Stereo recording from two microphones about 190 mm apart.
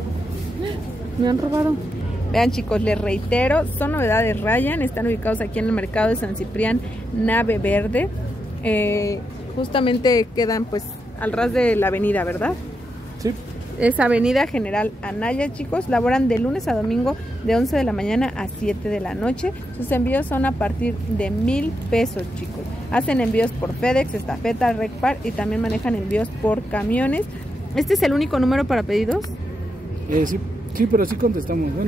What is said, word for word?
Me han robado. Vean, chicos, les reitero, son novedades Ryan. Están ubicados aquí en el mercado de San Ciprián, Nave Verde. Eh, justamente quedan pues al ras de la avenida, ¿verdad? Sí. Es Avenida General Anaya, chicos. Laboran de lunes a domingo de once de la mañana a siete de la noche. Sus envíos son a partir de mil pesos, chicos. Hacen envíos por FedEx, Estafeta, Recpar y también manejan envíos por camiones. ¿Este es el único número para pedidos? Eh, sí, sí, pero sí contestamos. Bueno.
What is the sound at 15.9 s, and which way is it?
A woman's voice, 5° left (ahead or behind).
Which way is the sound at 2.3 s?
Centre (ahead or behind).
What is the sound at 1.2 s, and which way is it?
Speech, 20° right (ahead or behind).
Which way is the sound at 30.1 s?
45° right (ahead or behind).